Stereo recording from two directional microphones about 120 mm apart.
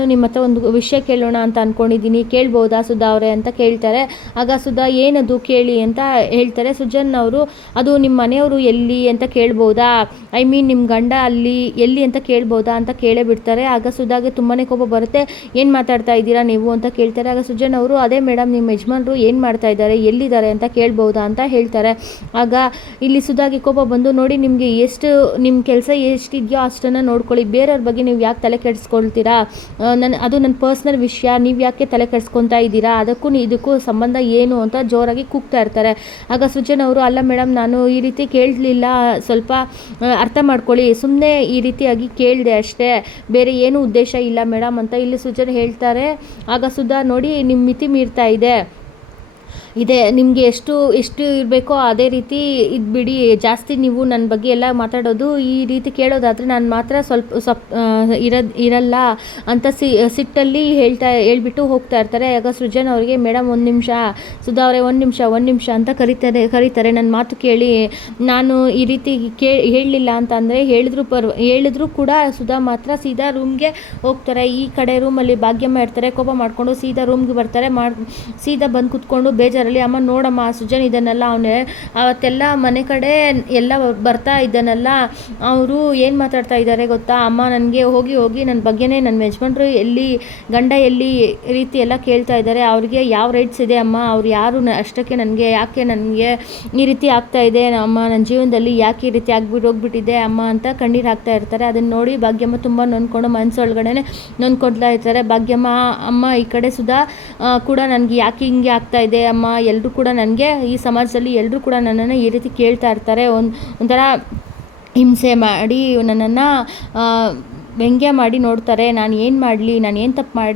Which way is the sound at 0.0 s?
40° left (ahead or behind).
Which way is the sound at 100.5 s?
60° left (ahead or behind).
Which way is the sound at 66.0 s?
70° left (ahead or behind).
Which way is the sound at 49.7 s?
45° left (ahead or behind).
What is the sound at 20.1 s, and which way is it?
A woman's voice, 40° left (ahead or behind).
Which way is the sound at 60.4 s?
45° left (ahead or behind).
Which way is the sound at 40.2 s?
50° left (ahead or behind).